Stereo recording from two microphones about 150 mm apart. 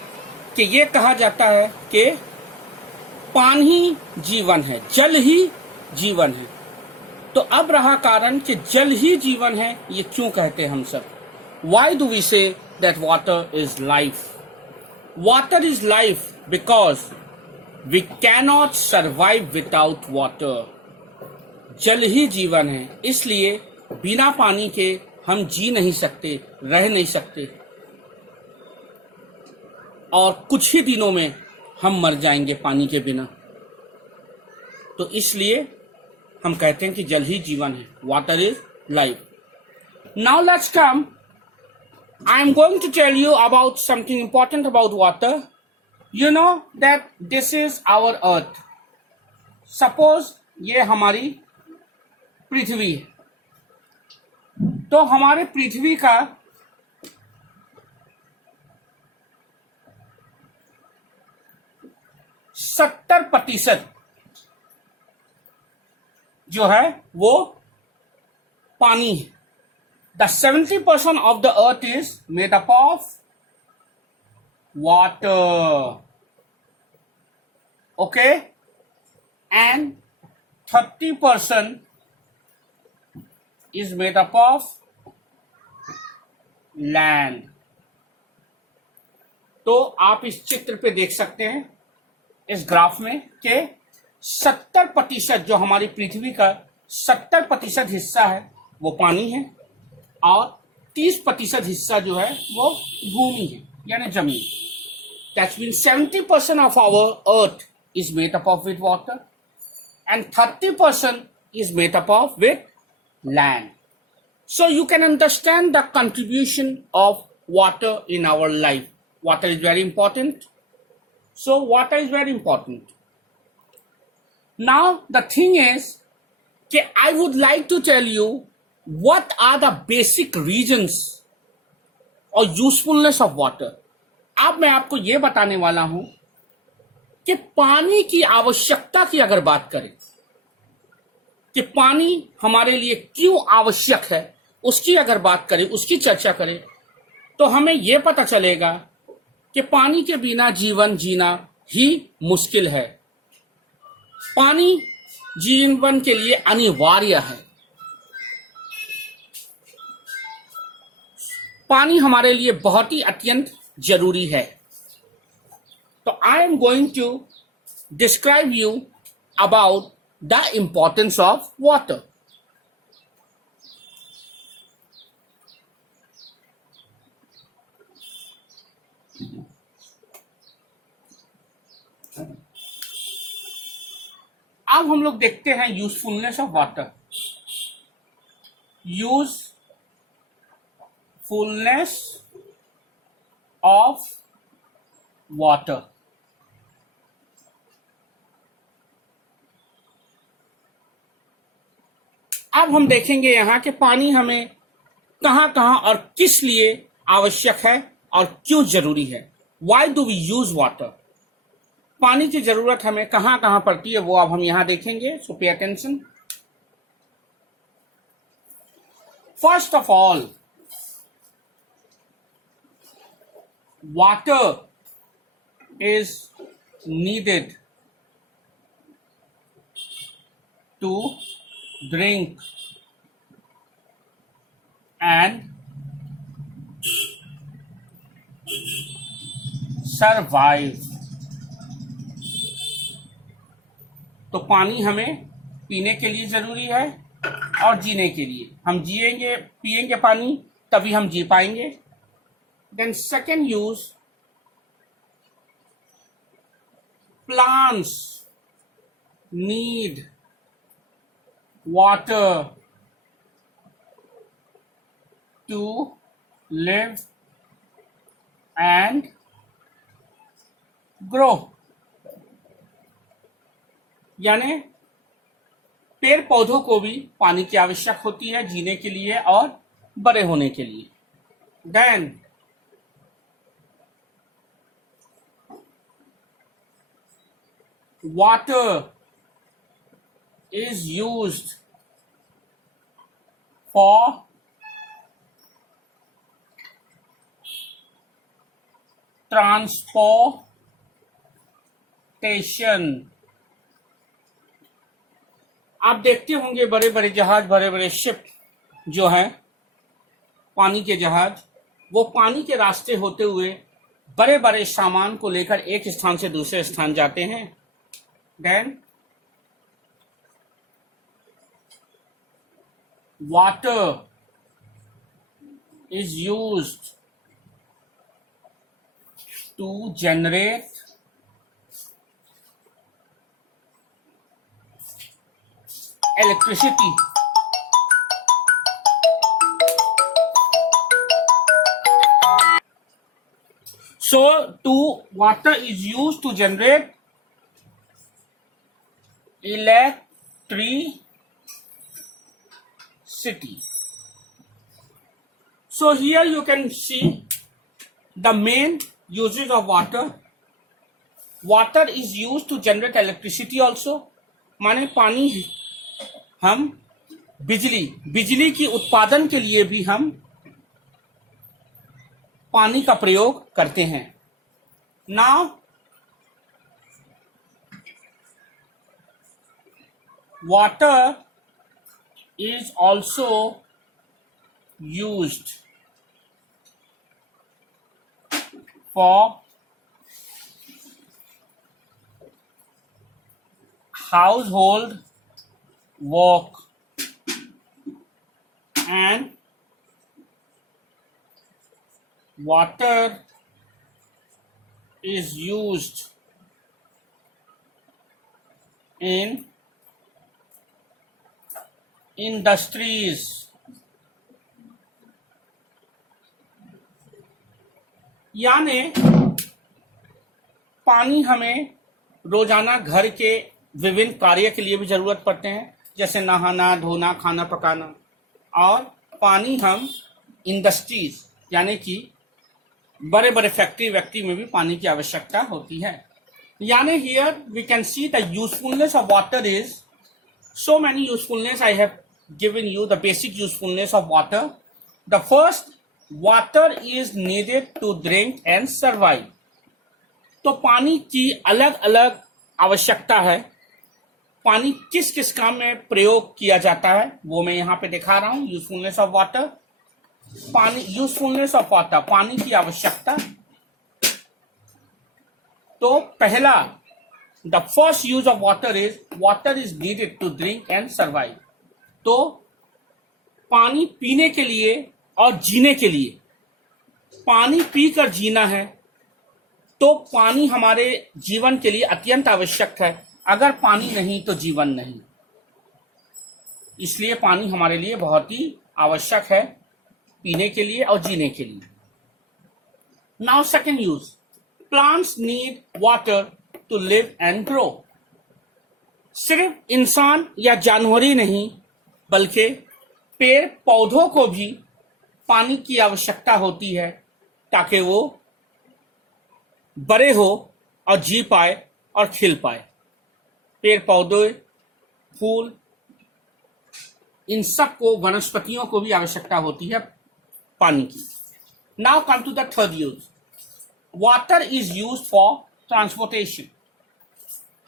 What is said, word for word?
कि ये कहा जाता है कि पानी जीवन है, जल ही जीवन है। तो अब रहा कारण कि जल ही जीवन है, ये क्यों कहते हैं हम सब? Why do we say that water is life? Water is life because we cannot survive without water. जल ही जीवन है, इसलिए बिना पानी के हम जी नहीं सकते, रह नहीं सकते, और कुछ ही दिनों में हम मर जाएंगे पानी के बिना। तो इसलिए हम कहते हैं कि जल ही जीवन है, water is life. Now let's come, I am going to tell you about something important about water. You know that this is our earth. Suppose ये हमारी पृथ्वी है, तो हमारे पृथ्वी का सत्तर प्रतिशत जो है वो पानी है। The seventy percent of the earth is made up of water, okay, and thirty percent is made up of land. तो आप इस चित्र पे देख सकते हैं इस ग्राफ में कि सत्तर प्रतिशत जो हमारी पृथ्वी का सत्तर प्रतिशत हिस्सा है वो पानी है, और तीस प्रतिशत हिस्सा जो है वो भूमि है, यानी जमीन। That means seventy percent of our earth is made up of with water and thirty percent is made up of with land. So you can understand the contribution of water in our life. Water is very important. So water is very important. Now the thing is that I would like to tell you what are the basic reasons or usefulness of water. अब मैं आपको ये बताने वाला हूं कि पानी की आवश्यकता की अगर बात करें कि पानी हमारे लिए क्यों आवश्यक है, उसकी अगर बात करें, उसकी चर्चा करें, तो हमें यह पता चलेगा कि पानी के बिना जीवन जीना ही मुश्किल है। पानी जीवन के लिए अनिवार्य है। पानी हमारे लिए बहुत ही अत्यंत जरूरी है। तो I am going to describe you about the importance of water. अब हम लोग देखते हैं usefulness of water. Usefulness of water. अब हम देखेंगे यहां कि पानी हमें कहां कहां और किस लिए आवश्यक है और क्यों जरूरी है। Why do we use water? पानी की जरूरत हमें कहां कहां पड़ती है वो अब हम यहां देखेंगे। So pay attention. First of all, water is needed to drink and survive. तो पानी हमें पीने के लिए जरूरी है और जीने के लिए। हम जिएंगे, पिएंगे पानी, तभी हम जी पाएंगे। Then second use, plants need water to live and grow. यानी पेड़ पौधों को भी पानी की आवश्यक होती है जीने के लिए और बड़े होने के लिए। Then water is used for transportation। आप देखते होंगे बड़े बड़े जहाज, बड़े बड़े शिप जो हैं, पानी के जहाज, वो पानी के रास्ते होते हुए बड़े बड़े सामान को लेकर एक स्थान से दूसरे स्थान जाते हैं। Then water is used to generate electricity so to water is used to generate electricity। so here you can see the main uses of water। water is used to generate electricity also, माने पानी हम बिजली बिजली की उत्पादन के लिए भी हम पानी का प्रयोग करते हैं। Now water is also used for household work and water is used in industries यानी पानी हमें रोजाना घर के विभिन्न कार्य के लिए भी जरूरत पड़ते हैं, जैसे नहाना, धोना, खाना पकाना। और पानी हम इंडस्ट्रीज यानी कि बड़े बड़े फैक्ट्री वैक्ट्री में भी पानी की आवश्यकता होती है। यानी here we can see the usefulness of water is so many usefulness। I have given you the basic usefulness of water। The first, water is needed to drink and survive। तो पानी की अलग अलग आवश्यकता है। पानी किस किस काम में प्रयोग किया जाता है वो मैं यहाँ पे दिखा रहा हूं। यूजफुलनेस ऑफ वाटर, पानी यूजफुलनेस ऑफ वाटर, पानी की आवश्यकता। तो पहला, the first use of water is water is needed to drink and survive. तो पानी पीने के लिए और जीने के लिए, पानी पीकर जीना है तो पानी हमारे जीवन के लिए अत्यंत आवश्यक है। अगर पानी नहीं तो जीवन नहीं, इसलिए पानी हमारे लिए बहुत ही आवश्यक है पीने के लिए और जीने के लिए। Now second use, plants need water to live and grow. सिर्फ इंसान या जानवर ही नहीं बल्कि पेड़ पौधों को भी पानी की आवश्यकता होती है ताकि वो बड़े हो और जी पाए और खिल पाए। पेड़ पौधे, फूल, इन सब को, वनस्पतियों को भी आवश्यकता होती है पानी की। Now come to the third use, water is used for transportation.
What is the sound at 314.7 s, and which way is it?
Speech, 20° right (ahead or behind).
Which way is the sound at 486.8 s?
50° right (ahead or behind).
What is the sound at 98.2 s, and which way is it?
Speech, 20° right (ahead or behind).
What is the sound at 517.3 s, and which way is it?
Speech, 25° right (ahead or behind).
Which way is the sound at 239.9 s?
15° right (ahead or behind).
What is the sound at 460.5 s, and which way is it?
A woman's voice, 45° right (ahead or behind).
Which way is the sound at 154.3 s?
40° right (ahead or behind).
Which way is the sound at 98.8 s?
45° right (ahead or behind).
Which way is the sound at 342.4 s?
55° left (ahead or behind).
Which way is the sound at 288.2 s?
20° right (ahead or behind).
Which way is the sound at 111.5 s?
55° right (ahead or behind).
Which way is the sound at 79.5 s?
45° right (ahead or behind).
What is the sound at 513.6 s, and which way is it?
Speech, 50° right (ahead or behind).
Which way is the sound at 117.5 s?
45° right (ahead or behind).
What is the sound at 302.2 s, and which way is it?
Speech, 10° right (ahead or behind).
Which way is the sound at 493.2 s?
50° right (ahead or behind).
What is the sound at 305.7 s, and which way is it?
A man's voice, 45° right (ahead or behind).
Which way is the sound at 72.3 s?
30° right (ahead or behind).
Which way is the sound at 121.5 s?
75° right (ahead or behind).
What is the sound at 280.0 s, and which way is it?
Speech, 30° right (ahead or behind).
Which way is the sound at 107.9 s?
35° right (ahead or behind).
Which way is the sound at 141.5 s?
45° right (ahead or behind).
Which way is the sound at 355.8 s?
25° right (ahead or behind).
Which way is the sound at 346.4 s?
35° right (ahead or behind).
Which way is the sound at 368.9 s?
30° right (ahead or behind).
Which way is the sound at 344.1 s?
55° left (ahead or behind).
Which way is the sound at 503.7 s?
50° right (ahead or behind).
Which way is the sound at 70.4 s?
40° right (ahead or behind).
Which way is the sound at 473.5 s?
45° right (ahead or behind).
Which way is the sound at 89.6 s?
45° right (ahead or behind).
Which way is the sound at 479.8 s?
50° right (ahead or behind).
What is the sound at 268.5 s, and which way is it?
Speech, 15° right (ahead or behind).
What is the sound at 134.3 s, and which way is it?
Speech, 45° right (ahead or behind).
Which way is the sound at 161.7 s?
25° right (ahead or behind).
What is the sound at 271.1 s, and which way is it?
Speech, 15° right (ahead or behind).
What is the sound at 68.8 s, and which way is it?
Speech, 50° right (ahead or behind).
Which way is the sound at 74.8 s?
35° right (ahead or behind).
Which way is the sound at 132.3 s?
45° right (ahead or behind).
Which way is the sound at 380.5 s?
20° right (ahead or behind).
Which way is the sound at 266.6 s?
15° right (ahead or behind).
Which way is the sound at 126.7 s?
50° right (ahead or behind).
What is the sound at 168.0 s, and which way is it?
Speech, 40° right (ahead or behind).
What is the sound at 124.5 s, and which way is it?
A woman's voice, 40° right (ahead or behind).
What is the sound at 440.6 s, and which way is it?
Speech, 45° right (ahead or behind).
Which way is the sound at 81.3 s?
10° right (ahead or behind).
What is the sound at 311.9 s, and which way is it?
Speech, 50° right (ahead or behind).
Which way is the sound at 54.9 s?
40° right (ahead or behind).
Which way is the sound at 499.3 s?
50° right (ahead or behind).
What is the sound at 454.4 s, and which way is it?
Speech, 55° right (ahead or behind).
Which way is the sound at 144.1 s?
25° right (ahead or behind).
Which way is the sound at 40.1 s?
40° right (ahead or behind).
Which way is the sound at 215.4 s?
45° right (ahead or behind).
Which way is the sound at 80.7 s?
35° right (ahead or behind).